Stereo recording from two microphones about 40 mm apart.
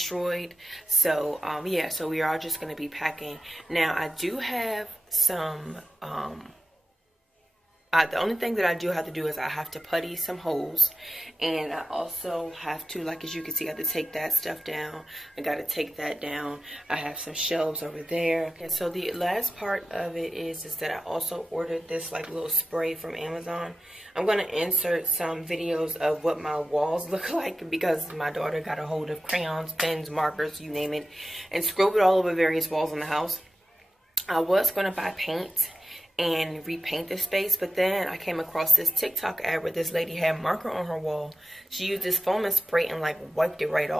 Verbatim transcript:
destroyed. So um yeah, so we are just going to be packing. Now I do have some um uh, the only thing that I do have to do is I have to putty some holes, and I also have to, like as you can see, I have to take that stuff down. I got to take that down. I have some shelves over there. And so the last part of it is is that I also ordered this like little spray from Amazon. I'm going to insert some videos of what my walls look like because my daughter got a hold of crayons, pens, markers, you name it, and scrubbed it all over various walls in the house. I was going to buy paint and repaint the space, but then I came across this TikTok ad where this lady had marker on her wall. She used this foam and spray and like wiped it right off.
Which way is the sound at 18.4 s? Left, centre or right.
Centre.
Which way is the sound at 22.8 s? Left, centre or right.
Centre.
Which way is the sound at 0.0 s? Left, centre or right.
Centre.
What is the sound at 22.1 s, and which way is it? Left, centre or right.
Speech, centre.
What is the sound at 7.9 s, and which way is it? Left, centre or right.
Speech, centre.